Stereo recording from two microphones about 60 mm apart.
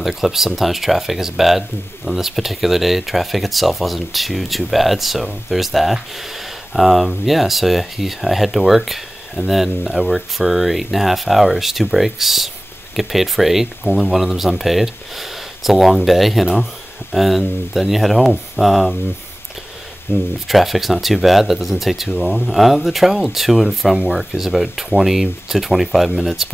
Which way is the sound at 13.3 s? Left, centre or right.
Centre.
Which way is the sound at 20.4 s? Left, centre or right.
Centre.